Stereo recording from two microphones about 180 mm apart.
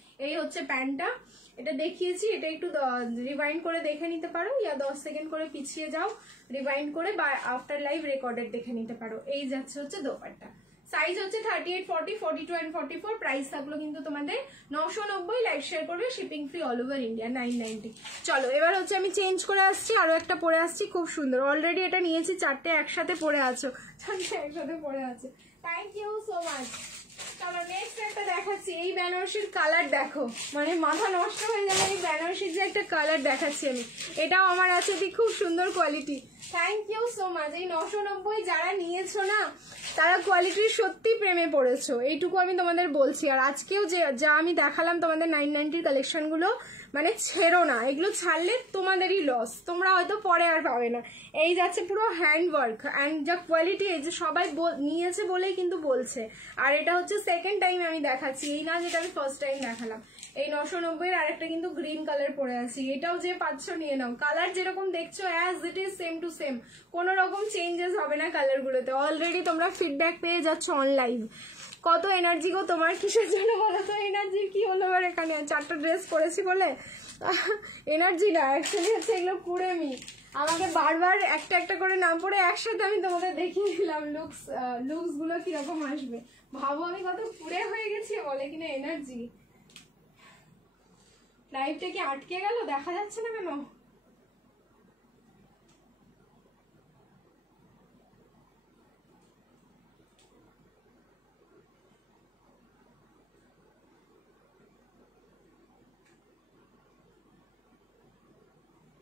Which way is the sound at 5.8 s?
15° right (ahead or behind).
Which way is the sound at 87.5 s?
Centre (ahead or behind).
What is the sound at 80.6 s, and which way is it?
A woman's voice, 10° right (ahead or behind).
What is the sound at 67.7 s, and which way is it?
A woman's voice, 10° right (ahead or behind).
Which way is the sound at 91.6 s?
Centre (ahead or behind).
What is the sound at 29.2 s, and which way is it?
A woman's voice, 15° right (ahead or behind).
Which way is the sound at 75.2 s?
15° right (ahead or behind).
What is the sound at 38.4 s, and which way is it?
A woman's voice, 15° right (ahead or behind).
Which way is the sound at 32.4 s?
15° right (ahead or behind).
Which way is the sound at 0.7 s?
10° right (ahead or behind).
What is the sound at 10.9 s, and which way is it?
A woman's voice, 10° right (ahead or behind).